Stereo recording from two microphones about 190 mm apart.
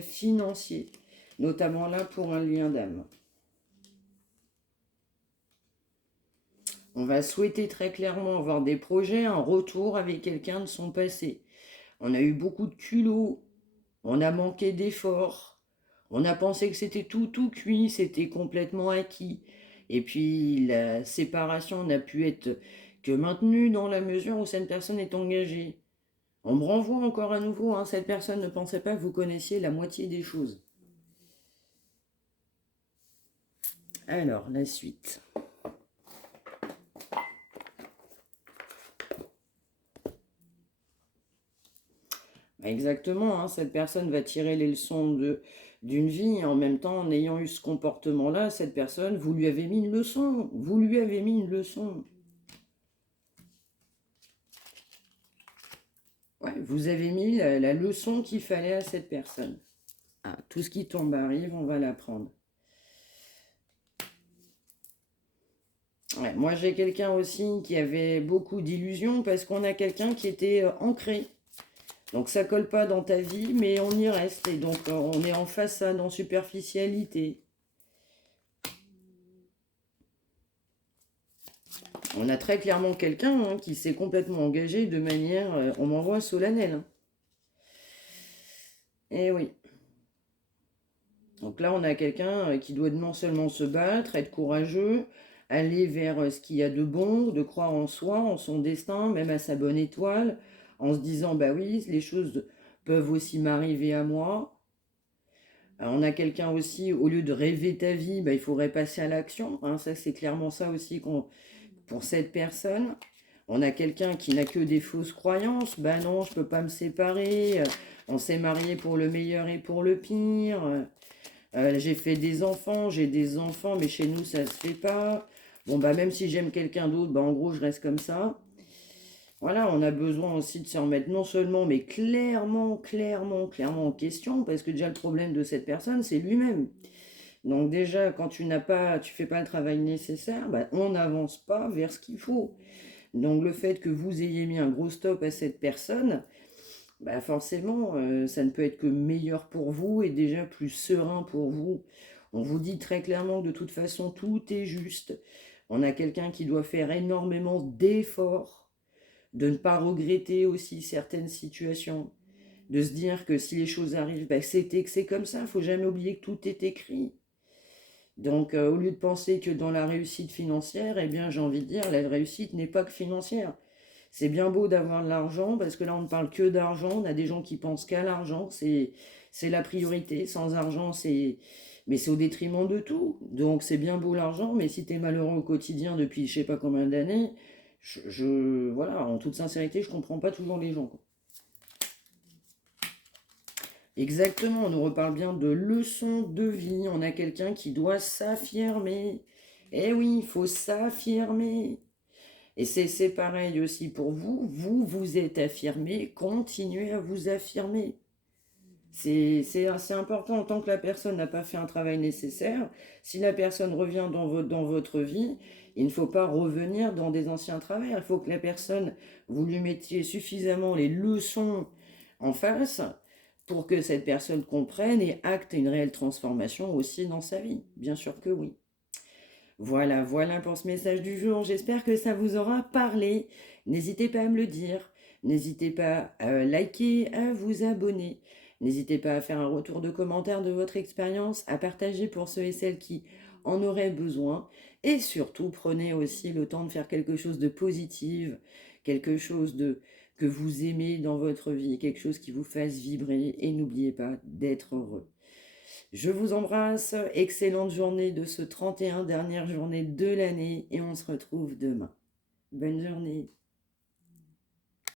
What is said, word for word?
financiers, notamment là pour un lien d'âme. On va souhaiter très clairement avoir des projets, un retour avec quelqu'un de son passé. On a eu beaucoup de culot, on a manqué d'efforts, on a pensé que c'était tout, tout cuit, c'était complètement acquis. Et puis la séparation n'a pu être que maintenue dans la mesure où cette personne est engagée. On me renvoie encore à nouveau, hein, cette personne ne pensait pas que vous connaissiez la moitié des choses. Alors, la suite. Exactement, hein, cette personne va tirer les leçons de, d'une vie, et en même temps, en ayant eu ce comportement-là, cette personne, vous lui avez mis une leçon, vous lui avez mis une leçon. Ouais, vous avez mis la, la leçon qu'il fallait à cette personne. Ah, tout ce qui tombe arrive, on va l'apprendre. Ouais, moi, j'ai quelqu'un aussi qui avait beaucoup d'illusions, parce qu'on a quelqu'un qui était euh, ancré. Donc ça colle pas dans ta vie, mais on y reste. Et donc on est en façade, en superficialité. On a très clairement quelqu'un hein, qui s'est complètement engagé de manière, euh, on m'envoie solennelle. Hein. Et oui. Donc là on a quelqu'un qui doit non seulement se battre, être courageux, aller vers ce qu'il y a de bon, de croire en soi, en son destin, même à sa bonne étoile, en se disant, bah oui, les choses peuvent aussi m'arriver à moi. Alors, on a quelqu'un aussi, au lieu de rêver ta vie, bah, il faudrait passer à l'action. Hein, ça, c'est clairement ça aussi qu'on, pour cette personne. On a quelqu'un qui n'a que des fausses croyances. Bah non, je ne peux pas me séparer. On s'est marié pour le meilleur et pour le pire. Euh, j'ai fait des enfants, j'ai des enfants, mais chez nous, ça ne se fait pas. Bon, bah même si j'aime quelqu'un d'autre, bah en gros, je reste comme ça. Voilà, on a besoin aussi de se remettre non seulement, mais clairement, clairement, clairement en question, parce que déjà le problème de cette personne, c'est lui-même. Donc déjà, quand tu n'as pas, tu fais pas le travail nécessaire, bah, on n'avance pas vers ce qu'il faut. Donc le fait que vous ayez mis un gros stop à cette personne, bah forcément, euh, ça ne peut être que meilleur pour vous et déjà plus serein pour vous. On vous dit très clairement que de toute façon, tout est juste. On a quelqu'un qui doit faire énormément d'efforts, de ne pas regretter aussi certaines situations, de se dire que si les choses arrivent, bah c'était que c'est comme ça, il ne faut jamais oublier que tout est écrit. Donc, euh, au lieu de penser que dans la réussite financière, eh bien, j'ai envie de dire, la réussite n'est pas que financière. C'est bien beau d'avoir de l'argent, parce que là, on ne parle que d'argent, on a des gens qui pensent qu'à l'argent, c'est, c'est la priorité, sans argent, c'est... Mais c'est au détriment de tout. Donc, c'est bien beau l'argent, mais si tu es malheureux au quotidien depuis je ne sais pas combien d'années, Je, je, voilà, en toute sincérité, je ne comprends pas toujours les gens. Quoi. Exactement, on nous reparle bien de leçons de vie. On a quelqu'un qui doit s'affirmer. Eh oui, il faut s'affirmer. Et c'est, c'est pareil aussi pour vous. Vous, vous êtes affirmé, continuez à vous affirmer. C'est, c'est assez important, tant que la personne n'a pas fait un travail nécessaire. Si la personne revient dans votre, dans votre vie, il ne faut pas revenir dans des anciens travers. Il faut que la personne, vous lui mettiez suffisamment les leçons en face pour que cette personne comprenne et acte une réelle transformation aussi dans sa vie. Bien sûr que oui. Voilà, voilà pour ce message du jour. J'espère que ça vous aura parlé. N'hésitez pas à me le dire. N'hésitez pas à liker, à vous abonner. N'hésitez pas à faire un retour de commentaire de votre expérience, à partager pour ceux et celles qui en auraient besoin. Et surtout, prenez aussi le temps de faire quelque chose de positif, quelque chose de, que vous aimez dans votre vie, quelque chose qui vous fasse vibrer. Et n'oubliez pas d'être heureux. Je vous embrasse. Excellente journée de ce trente et un, dernière journée de l'année. Et on se retrouve demain. Bonne journée.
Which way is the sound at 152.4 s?
45° left (ahead or behind).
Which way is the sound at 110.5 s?
40° left (ahead or behind).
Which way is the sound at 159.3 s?
45° left (ahead or behind).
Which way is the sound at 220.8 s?
40° left (ahead or behind).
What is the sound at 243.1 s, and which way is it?
Speech, 40° left (ahead or behind).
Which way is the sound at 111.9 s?
45° left (ahead or behind).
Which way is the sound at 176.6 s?
40° left (ahead or behind).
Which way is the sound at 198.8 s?
45° left (ahead or behind).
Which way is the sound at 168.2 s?
40° left (ahead or behind).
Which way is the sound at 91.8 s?
45° left (ahead or behind).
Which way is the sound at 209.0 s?
40° left (ahead or behind).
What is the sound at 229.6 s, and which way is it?
Speech, 40° left (ahead or behind).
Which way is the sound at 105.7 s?
40° left (ahead or behind).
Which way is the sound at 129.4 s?
40° left (ahead or behind).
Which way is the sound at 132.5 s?
40° left (ahead or behind).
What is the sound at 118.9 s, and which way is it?
Speech, 45° left (ahead or behind).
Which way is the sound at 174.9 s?
40° left (ahead or behind).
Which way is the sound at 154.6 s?
45° left (ahead or behind).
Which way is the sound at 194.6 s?
50° left (ahead or behind).